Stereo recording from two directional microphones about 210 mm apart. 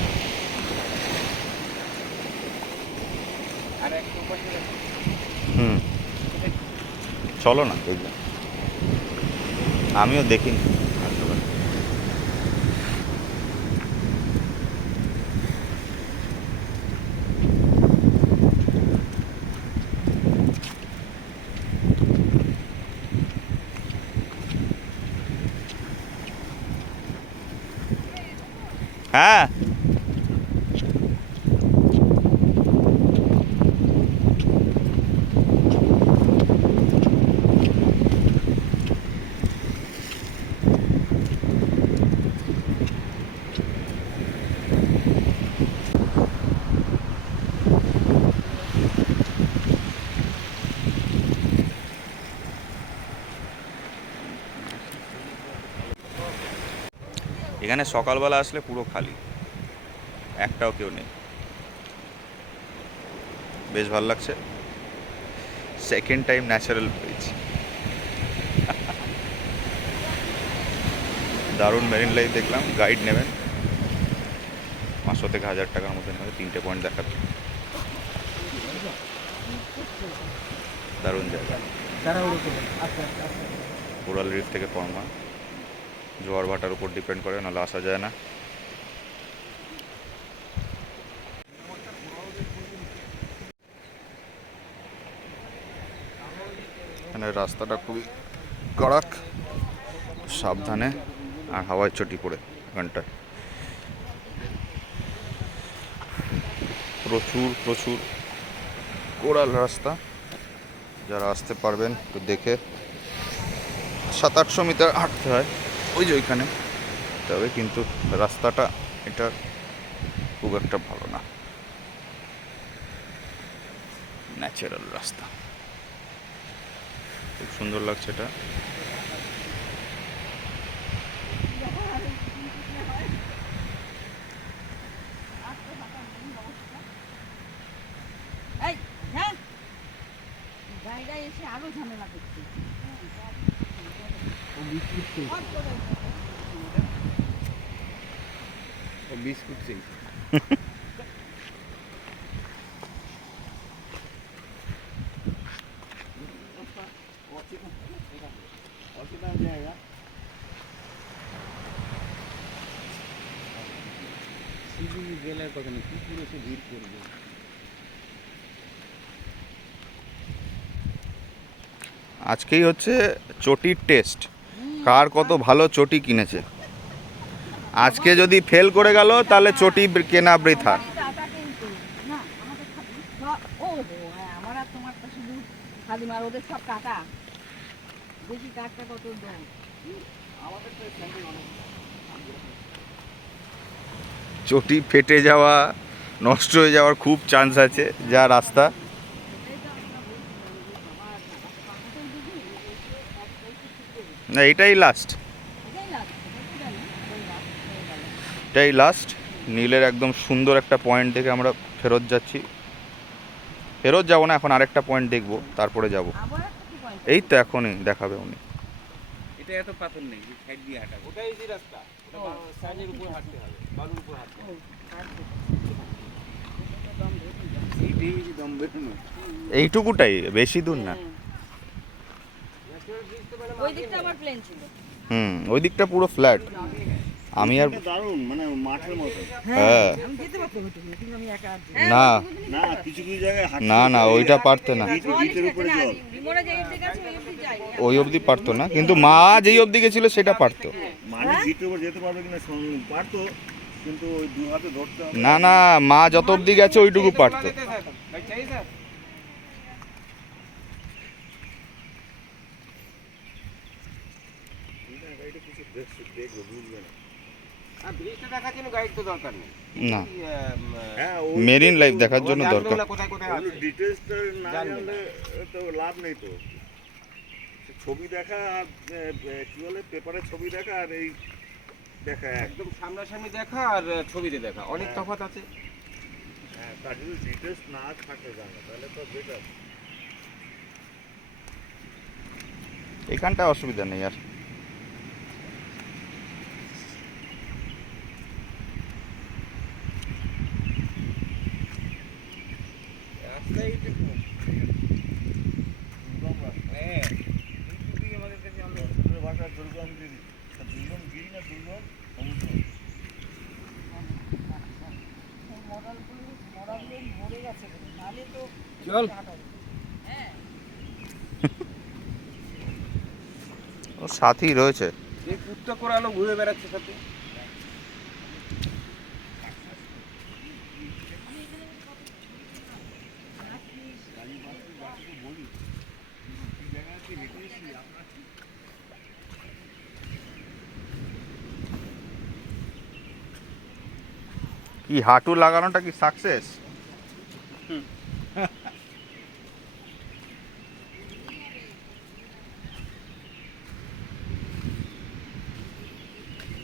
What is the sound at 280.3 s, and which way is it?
Speech, 30° right (ahead or behind).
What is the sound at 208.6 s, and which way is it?
Speech, 5° left (ahead or behind).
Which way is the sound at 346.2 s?
20° right (ahead or behind).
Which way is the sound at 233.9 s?
45° right (ahead or behind).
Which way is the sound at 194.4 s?
20° left (ahead or behind).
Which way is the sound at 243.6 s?
30° left (ahead or behind).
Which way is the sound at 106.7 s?
45° left (ahead or behind).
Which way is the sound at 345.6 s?
10° right (ahead or behind).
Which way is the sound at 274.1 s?
45° right (ahead or behind).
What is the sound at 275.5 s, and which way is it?
Speech, 40° right (ahead or behind).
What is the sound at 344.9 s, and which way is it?
Speech, 10° left (ahead or behind).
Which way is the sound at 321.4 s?
10° right (ahead or behind).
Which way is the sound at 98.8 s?
Centre (ahead or behind).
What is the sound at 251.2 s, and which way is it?
Speech, 50° right (ahead or behind).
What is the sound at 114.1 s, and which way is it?
Speech, centre (ahead or behind).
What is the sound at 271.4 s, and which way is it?
A man's voice, 35° left (ahead or behind).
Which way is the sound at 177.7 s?
5° left (ahead or behind).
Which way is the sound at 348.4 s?
30° right (ahead or behind).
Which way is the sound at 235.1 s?
5° left (ahead or behind).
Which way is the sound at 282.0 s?
35° right (ahead or behind).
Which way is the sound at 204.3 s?
10° left (ahead or behind).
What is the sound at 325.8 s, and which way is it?
Speech, 10° right (ahead or behind).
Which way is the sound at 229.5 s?
10° left (ahead or behind).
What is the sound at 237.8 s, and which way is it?
Speech, 35° right (ahead or behind).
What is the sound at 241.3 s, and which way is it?
Speech, 55° right (ahead or behind).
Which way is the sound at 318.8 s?
20° left (ahead or behind).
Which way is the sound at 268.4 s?
10° left (ahead or behind).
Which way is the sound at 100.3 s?
Centre (ahead or behind).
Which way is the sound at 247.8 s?
30° left (ahead or behind).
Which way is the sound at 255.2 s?
30° left (ahead or behind).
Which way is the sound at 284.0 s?
15° left (ahead or behind).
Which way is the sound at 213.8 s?
5° left (ahead or behind).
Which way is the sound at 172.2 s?
15° left (ahead or behind).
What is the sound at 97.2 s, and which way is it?
Speech, 5° left (ahead or behind).